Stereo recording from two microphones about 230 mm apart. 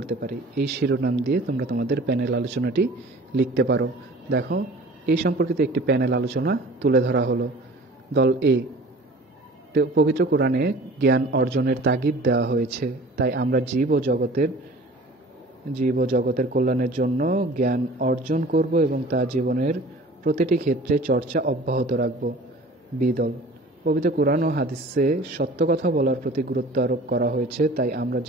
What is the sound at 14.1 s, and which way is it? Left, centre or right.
Speech, right.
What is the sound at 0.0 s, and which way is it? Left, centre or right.
A man's voice, right.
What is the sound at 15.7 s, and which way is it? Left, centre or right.
Speech, right.